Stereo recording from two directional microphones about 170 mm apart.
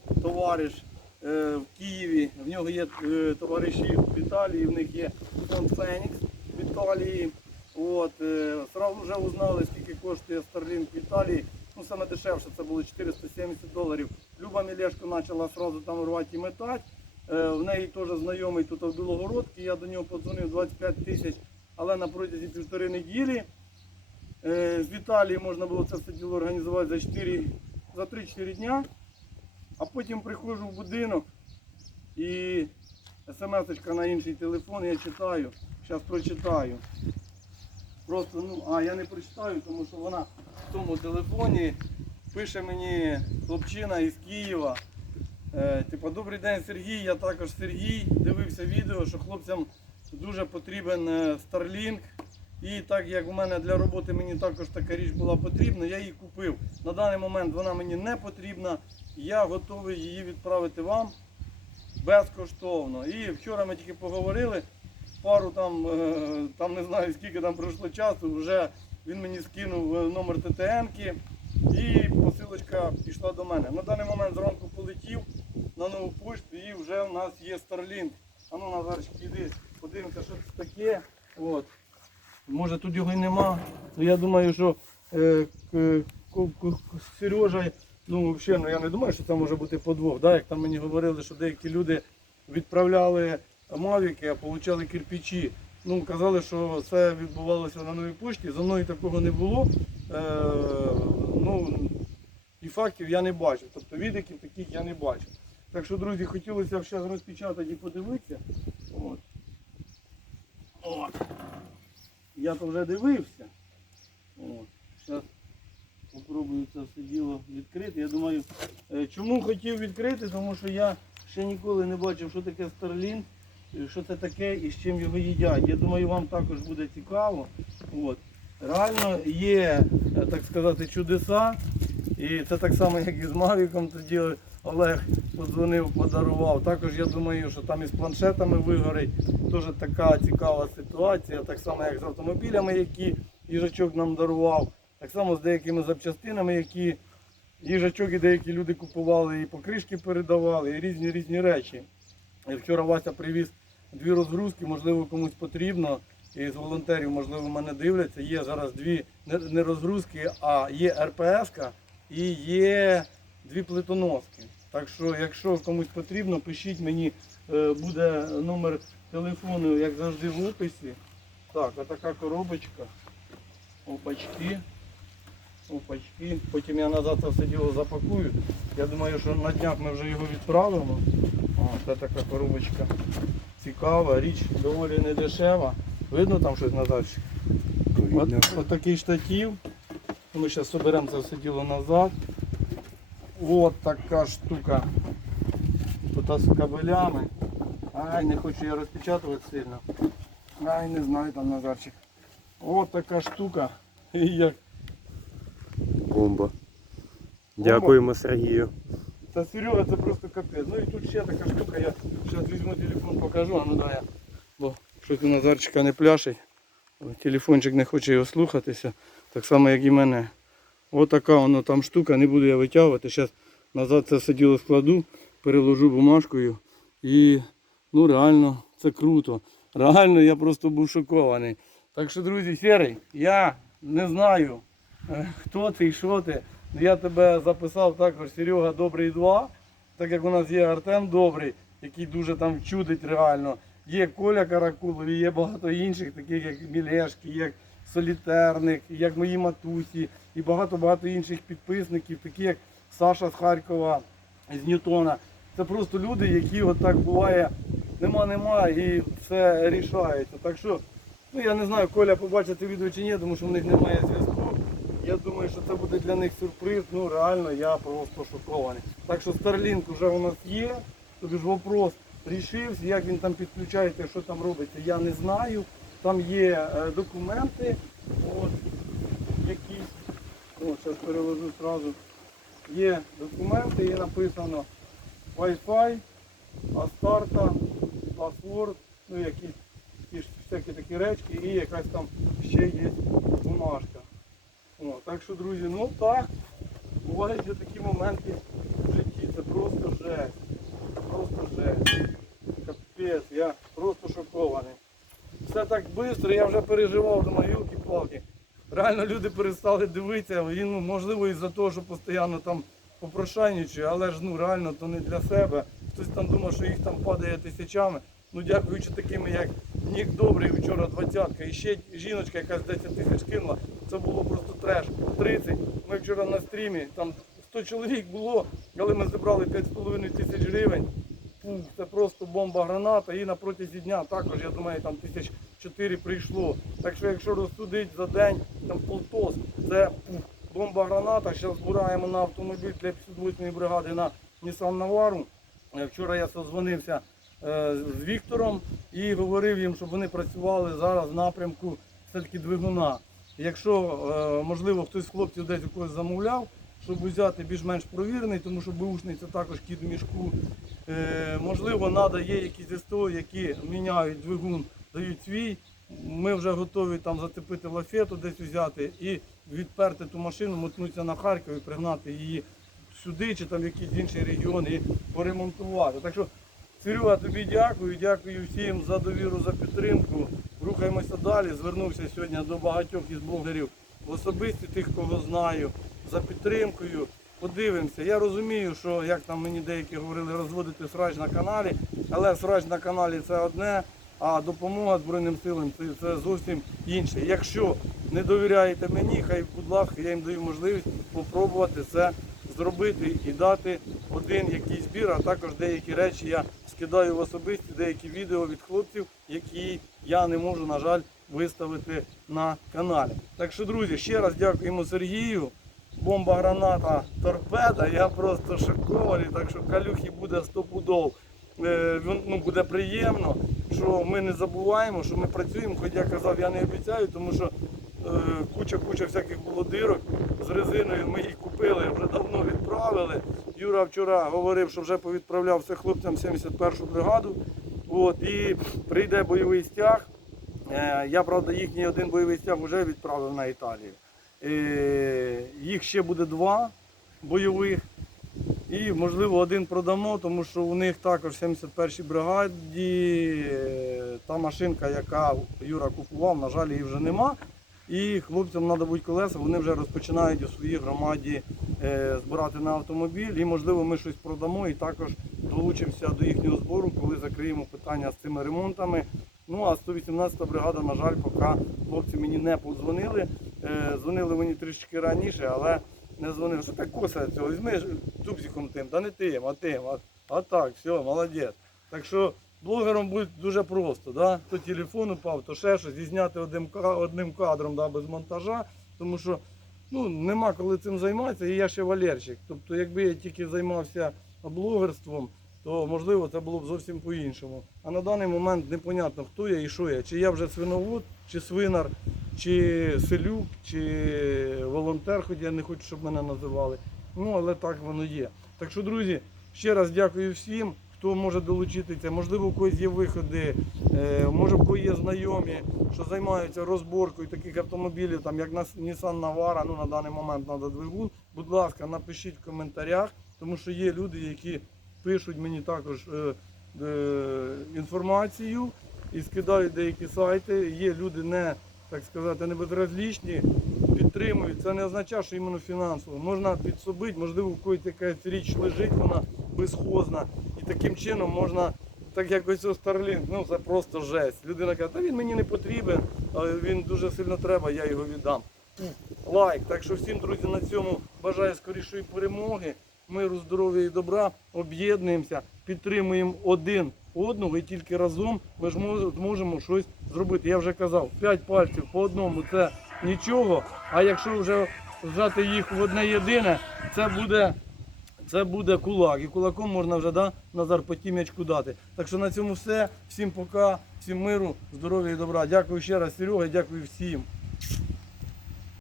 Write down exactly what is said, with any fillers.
товариш в Києві, в нього є товариші в Італії, в них є фонд Фенікс в Італії. От, сразу вже узнали, скільки коштує Starlink в Італії. Ну, саме дешевше це було чотириста сімдесят доларів. Люба Мілешко почала одразу там рвати і метати. В неї теж знайомий тут в Білогородці, я до нього подзвонив двадцять п'ять тисяч, але на протязі півтори неділі з Італії можна було це все діло організувати за три-чотири дня. А потім приходжу в будинок і смс-очка на інший телефон, я читаю, зараз прочитаю. Просто, ну, а я не прочитаю, тому що вона в тому телефоні пише мені хлопчина із Києва. Е, типу, добрий день, Сергій, я також Сергій, дивився відео, що хлопцям дуже потрібен Starlink. І так як у мене для роботи мені також така річ була потрібна, я її купив. На даний момент вона мені не потрібна, я готовий її відправити вам безкоштовно. І вчора ми тільки поговорили, пару там, там не знаю скільки там пройшло часу, вже він мені скинув номер Т Т Н-ки і посилочка пішла до мене. На даний момент зранку полетів на нову пошту і вже в нас є Starlink. А ну, Назарчик, іди, подивимося, що це таке. От. Може тут його і нема. Я думаю, що е, к, к, к, Сережа, ну взагалі, ну, я не думаю, що це може бути подвох. Да? Як там мені говорили, що деякі люди відправляли мавіки, а отримали кирпичі. Ну, казали, що це відбувалося на новій пошті, за мною такого не було. Е, ну, і фактів я не бачив, тобто відгуків таких я не бачив. Так що, друзі, хотілося б зараз розпечатати і подивитися. От. От. Я то вже дивився. От. Зараз спробую це все діло відкрити. Я думаю, чому хотів відкрити, тому що я ще ніколи не бачив, що таке Starlink, що це таке і з чим його їдять. Я думаю, вам також буде цікаво. От. Реально є, так сказати, чудеса. І це так само, як і з Мавіком тоді Олег подзвонив, подарував. Також я думаю, що там із планшетами вигорить. Теж така цікава ситуація. Так само, як з автомобілями, які їжачок нам дарував. Так само з деякими запчастинами, які їжачок і деякі люди купували, і покришки передавали, і різні-різні речі. Вчора Вася привіз дві розгрузки, можливо, комусь потрібно. І з волонтерів, можливо, мене дивляться. Є зараз дві, не розгрузки, а є Ер Пе Ес-ка і є дві плитоноски. Так що, якщо комусь потрібно, пишіть мені, буде номер телефону, як завжди, в описі. Так, а така коробочка. Опачки. Опачки. Потім я назад це все діло запакую. Я думаю, що на днях ми вже його відправимо. О, це така коробочка цікава, річ доволі не дешева. Видно там щось, Натальчик? От, от такий штатив. Ми зараз зберемо це все діло назад. Ось така штука. Тут з кабелями. Ай, не хочу я розпечатувати сильно. Ай, не знаю там, Назарчик. Ось така штука. Як... Бомба. Дякуємо Сергію. Та Серега, це просто капець. Ну і тут ще така штука. Я зараз візьму телефон, покажу. А ну дай я. Бо щось у Назарчика не пляшить. Телефончик не хоче його слухатися. Так само, як і мене. Ось така воно там штука. Не буду я витягувати. Зараз назад це все діло складу. Переложу бумажкою. І ну реально це круто. Реально я просто був шокований. Так що, друзі, Серий, я не знаю, хто ти і що ти. Я тебе записав також Серега Добрий два. Так як у нас є Артем Добрий, який дуже там чудить реально. Є Коля Каракулов і є багато інших, таких як Мілешки, як Солітерник, як мої матусі. І багато-багато інших підписників, такі як Саша з Харкова, з Ньютона. Це просто люди, які отак буває, нема-нема і все рішається. Так що, ну я не знаю, Коля побачить це відео чи ні, тому що в них немає зв'язку. Я думаю, що це буде для них сюрприз. Ну реально я просто шокований. Так що Starlink вже у нас є. Тобто ж вопрос рішився, як він там підключається, що там робиться, я не знаю. Там є документи, от, якісь, от, зараз переложу одразу. Є документи, є написано Wi-Fi, Астарта, паспорт, ну якісь ті ж всякі такі речки і якась там ще є бумажка. О, так що, друзі, ну так, бувають вже такі моменти в житті, це просто жесть, просто жесть, капець, я просто шокований. Все так швидко, я вже переживав, думаю, юлки-палки. Реально люди перестали дивитися, він, можливо, із-за того, що постійно там попрошайничує, але ж ну реально то не для себе. Хтось там думав, що їх там падає тисячами. Ну дякуючи такими, як Нік Добрий, вчора двадцятка, і ще жіночка, яка з десять тисяч кинула, це було просто треш. тридцять. Ми вчора на стрімі, там сто чоловік було, але ми зібрали п'ять з половиною тисяч гривень. Фу, це просто бомба-граната, і на протязі дня також, я думаю, там тисяч чотири прийшло. Так що якщо розсудити за день, там полтос, це фу, бомба-граната. Зараз збираємо на автомобіль для п'ятдесят восьмої бригади на Nissan Navara. Вчора я созвонився е, з Віктором і говорив їм, щоб вони працювали зараз в напрямку все-таки двигуна. Якщо, е, можливо, хтось з хлопців десь у когось замовляв, щоб взяти більш-менш провірений, тому що беушний це також кіт в мішку. Е, можливо, треба, є якісь СТО, які міняють двигун, дають свій. Ми вже готові там зацепити лафету, десь взяти і відперти ту машину, мотнутися на Харків і пригнати її сюди чи там в якийсь інший регіон і поремонтувати. Так що, Серега, тобі дякую, дякую всім за довіру, за підтримку. Рухаємося далі. Звернувся сьогодні до багатьох із блогерів, в особисті тих, кого знаю, за підтримкою. Подивимося. Я розумію, що, як там мені деякі говорили, розводити срач на каналі, але срач на каналі це одне, а допомога Збройним силам це, це зовсім інше. Якщо не довіряєте мені, хай, будь ласка, я їм даю можливість спробувати це зробити і дати один якийсь збір, а також деякі речі я скидаю в особисті, деякі відео від хлопців, які я не можу, на жаль, виставити на каналі. Так що, друзі, ще раз дякуємо Сергію. Бомба-граната, торпеда, я просто шокований, так що калюхи буде стопудов. Е, ну, буде приємно, що ми не забуваємо, що ми працюємо, хоч я казав, я не обіцяю, тому що куча-куча е, всяких було дирок з резиною, ми їх купили, вже давно відправили. Юра вчора говорив, що вже повідправляв все хлопцям сімдесят першу бригаду, от, і прийде бойовий стяг. Е, я, правда, їхній один бойовий стяг вже відправив на Італію. Е, їх ще буде два бойових. І, можливо, один продамо, тому що у них також в сімдесят першій бригаді та машинка, яка Юра купував, на жаль, її вже нема. І хлопцям треба будуть колеса, вони вже розпочинають у своїй громаді збирати на автомобіль. І, можливо, ми щось продамо і також долучимося до їхнього збору, коли закриємо питання з цими ремонтами. Ну, а сто вісімнадцята бригада, на жаль, поки хлопці мені не подзвонили. Дзвонили вони трішки раніше, але не дзвонили. Що так коса цього? Візьми тубзиком тим, та не тим, а тим. А, а так, все, молодець. Так що блогерам буде дуже просто. Да? То телефон упав, то ще щось. І зняти одним, одним кадром, да, без монтажа. Тому що ну, нема коли цим займатися, і я ще валерчик. Тобто, якби я тільки займався блогерством, то, можливо, це було б зовсім по-іншому. А на даний момент непонятно, хто я і що я. Чи я вже свиновод, чи свинар, чи селюк, чи волонтер, хоч я не хочу, щоб мене називали. Ну, але так воно є. Так що, друзі, ще раз дякую всім, хто може долучитися. Можливо, у когось є виходи, може, у когось є знайомі, що займаються розборкою таких автомобілів, там, як Nissan Navara, ну, на даний момент треба двигун. Будь ласка, напишіть в коментарях, тому що є люди, які пишуть мені також е, е, інформацію і скидають деякі сайти. Є люди не, так сказати, не безразлічні, підтримують. Це не означає, що іменно фінансово. Можна підсобити, можливо, у когось якась річ лежить, вона безхозна. І таким чином можна, так як ось Starlink, ну це просто жесть. Людина каже, та він мені не потрібен, він дуже сильно треба, я його віддам. Лайк. Так що всім, друзі, на цьому бажаю скорішої перемоги. Миру, здоров'я і добра, об'єднуємося, підтримуємо один одного і тільки разом ми ж зможемо щось зробити. Я вже казав, п'ять пальців по одному це нічого, а якщо вже зжати їх в одне єдине, це буде, це буде кулак. І кулаком можна вже да, Назар по тім'ячку дати. Так що на цьому все. Всім пока, всім миру, здоров'я і добра. Дякую ще раз, Серега, дякую всім.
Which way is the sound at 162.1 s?
5° left (ahead or behind).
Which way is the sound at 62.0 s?
Centre (ahead or behind).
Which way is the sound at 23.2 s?
10° left (ahead or behind).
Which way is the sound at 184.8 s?
25° left (ahead or behind).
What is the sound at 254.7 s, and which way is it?
Speech, 10° left (ahead or behind).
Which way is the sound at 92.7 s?
5° left (ahead or behind).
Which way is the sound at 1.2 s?
5° left (ahead or behind).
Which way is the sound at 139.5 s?
5° left (ahead or behind).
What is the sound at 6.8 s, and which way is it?
Speech, 10° left (ahead or behind).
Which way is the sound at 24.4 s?
10° left (ahead or behind).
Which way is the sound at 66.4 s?
Centre (ahead or behind).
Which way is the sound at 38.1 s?
10° right (ahead or behind).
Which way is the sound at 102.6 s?
5° left (ahead or behind).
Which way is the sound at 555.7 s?
5° right (ahead or behind).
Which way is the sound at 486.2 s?
Centre (ahead or behind).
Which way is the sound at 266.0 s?
10° left (ahead or behind).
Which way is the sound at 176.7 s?
5° left (ahead or behind).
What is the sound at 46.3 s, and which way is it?
Speech, centre (ahead or behind).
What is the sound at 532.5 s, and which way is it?
Speech, centre (ahead or behind).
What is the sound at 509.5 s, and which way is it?
Speech, 5° right (ahead or behind).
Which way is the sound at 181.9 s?
10° left (ahead or behind).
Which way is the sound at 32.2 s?
10° left (ahead or behind).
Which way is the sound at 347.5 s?
10° left (ahead or behind).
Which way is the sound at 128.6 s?
5° left (ahead or behind).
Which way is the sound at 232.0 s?
25° left (ahead or behind).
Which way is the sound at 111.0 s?
Centre (ahead or behind).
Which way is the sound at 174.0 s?
Centre (ahead or behind).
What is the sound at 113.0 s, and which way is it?
Speech, 10° right (ahead or behind).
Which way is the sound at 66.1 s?
10° left (ahead or behind).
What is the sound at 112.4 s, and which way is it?
Speech, centre (ahead or behind).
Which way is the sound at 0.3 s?
Centre (ahead or behind).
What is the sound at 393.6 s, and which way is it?
Speech, centre (ahead or behind).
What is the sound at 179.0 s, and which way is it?
Speech, 10° left (ahead or behind).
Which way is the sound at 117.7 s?
Centre (ahead or behind).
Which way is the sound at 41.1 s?
5° left (ahead or behind).